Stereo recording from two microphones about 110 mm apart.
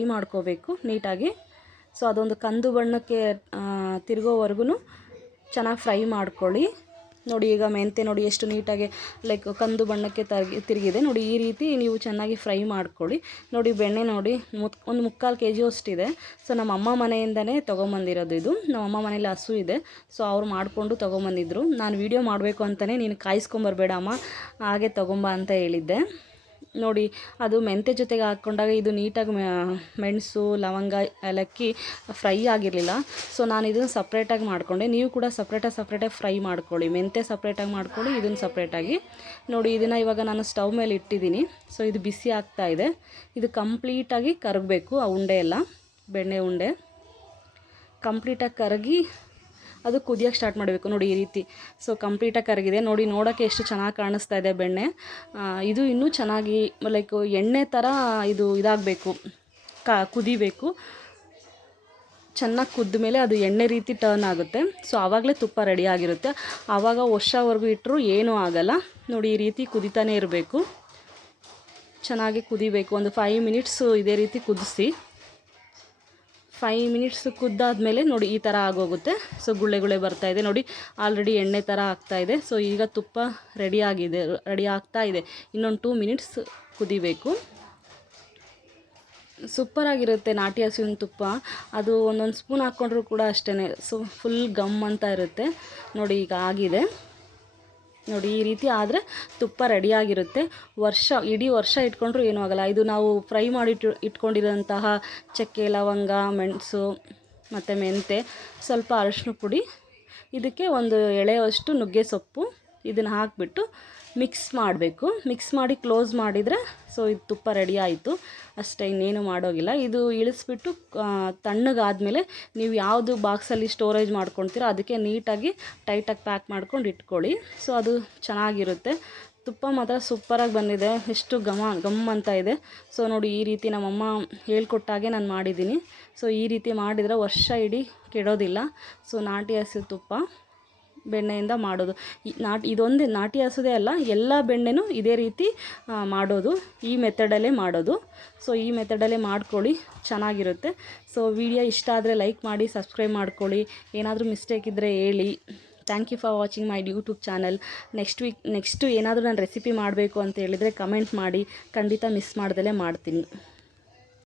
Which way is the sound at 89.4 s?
15° left (ahead or behind).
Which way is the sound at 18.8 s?
5° left (ahead or behind).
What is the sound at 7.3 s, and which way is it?
Speech, 40° left (ahead or behind).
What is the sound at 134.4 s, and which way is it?
Speech, 15° left (ahead or behind).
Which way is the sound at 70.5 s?
Centre (ahead or behind).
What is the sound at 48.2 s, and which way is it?
A woman's voice, 20° left (ahead or behind).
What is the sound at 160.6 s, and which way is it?
Speech, 25° left (ahead or behind).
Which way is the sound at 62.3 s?
10° left (ahead or behind).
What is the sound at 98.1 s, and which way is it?
A woman's voice, 15° left (ahead or behind).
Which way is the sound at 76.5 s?
15° left (ahead or behind).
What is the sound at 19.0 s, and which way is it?
Speech, 15° left (ahead or behind).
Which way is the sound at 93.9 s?
10° left (ahead or behind).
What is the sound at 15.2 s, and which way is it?
Speech, 15° left (ahead or behind).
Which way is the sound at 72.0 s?
10° left (ahead or behind).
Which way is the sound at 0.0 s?
15° left (ahead or behind).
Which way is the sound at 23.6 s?
10° left (ahead or behind).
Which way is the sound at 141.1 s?
15° left (ahead or behind).